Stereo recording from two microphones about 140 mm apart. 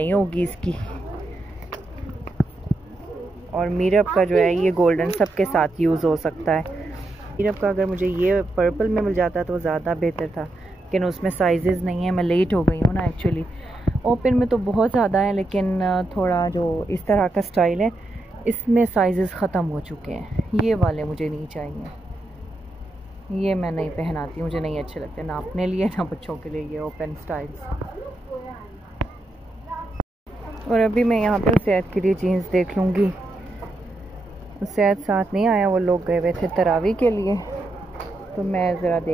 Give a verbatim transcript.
नहीं होगी इसकी। और मिरप का जो है ये गोल्डन सबके साथ यूज़ हो सकता है। मिरप का अगर मुझे ये पर्पल में मिल जाता तो ज़्यादा बेहतर था, लेकिन उसमें साइजेस नहीं है। मैं लेट हो गई हूँ ना एक्चुअली। ओपन में तो बहुत ज़्यादा है, लेकिन थोड़ा जो इस तरह का स्टाइल है इसमें साइजेस ख़त्म हो चुके हैं। ये वाले मुझे नहीं चाहिए, ये मैं नहीं पहनाती, मुझे नहीं अच्छे लगते ना अपने लिए ना बच्चों के लिए ये ओपन स्टाइल्स। और अभी मैं यहाँ पे सैयद के लिए जीन्स देख लूँगी। सैयद साथ नहीं आया, वो लोग गए हुए थे तरावी के लिए, तो मैं ज़रा देख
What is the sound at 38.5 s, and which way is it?
Speech, 10° left (ahead or behind).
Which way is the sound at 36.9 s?
15° left (ahead or behind).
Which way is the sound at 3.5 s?
Centre (ahead or behind).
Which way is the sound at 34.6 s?
5° right (ahead or behind).